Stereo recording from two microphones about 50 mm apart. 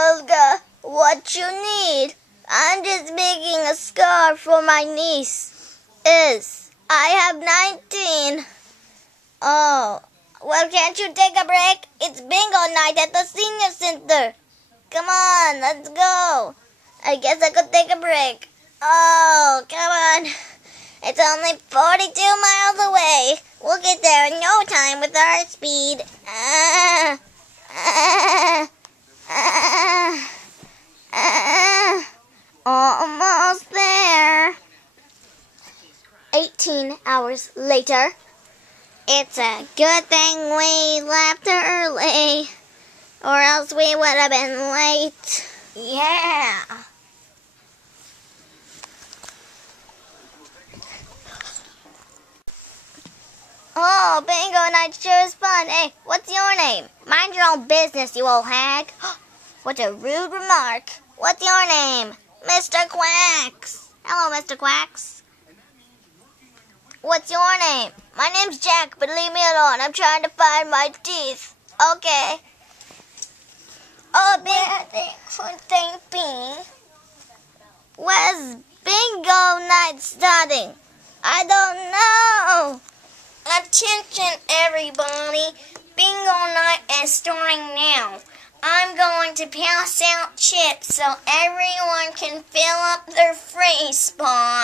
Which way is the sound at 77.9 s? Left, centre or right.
Right.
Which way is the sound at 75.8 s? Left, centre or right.
Left.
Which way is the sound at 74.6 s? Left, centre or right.
Left.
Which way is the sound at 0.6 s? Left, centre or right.
Centre.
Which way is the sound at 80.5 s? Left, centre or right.
Centre.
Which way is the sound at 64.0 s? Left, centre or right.
Centre.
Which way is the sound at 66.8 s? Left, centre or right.
Left.